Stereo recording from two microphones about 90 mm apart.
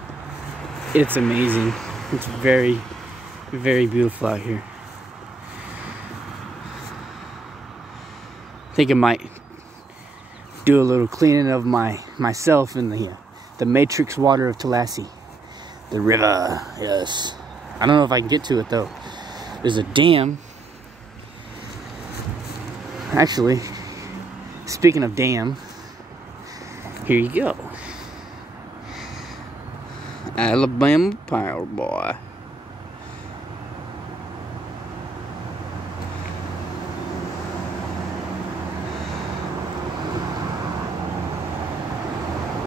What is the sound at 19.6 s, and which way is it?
Speech, 60° right (ahead or behind).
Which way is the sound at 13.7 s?
35° right (ahead or behind).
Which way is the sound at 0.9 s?
20° right (ahead or behind).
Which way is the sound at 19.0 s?
50° right (ahead or behind).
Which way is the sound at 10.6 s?
30° right (ahead or behind).